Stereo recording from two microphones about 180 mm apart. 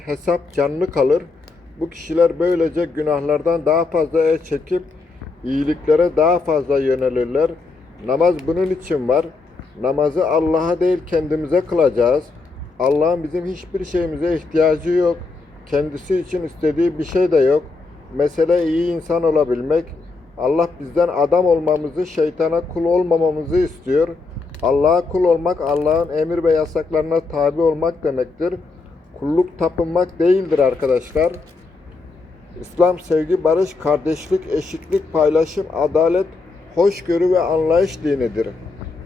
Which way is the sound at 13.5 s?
45° right (ahead or behind).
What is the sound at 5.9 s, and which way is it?
A man's voice, centre (ahead or behind).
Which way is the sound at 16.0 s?
45° right (ahead or behind).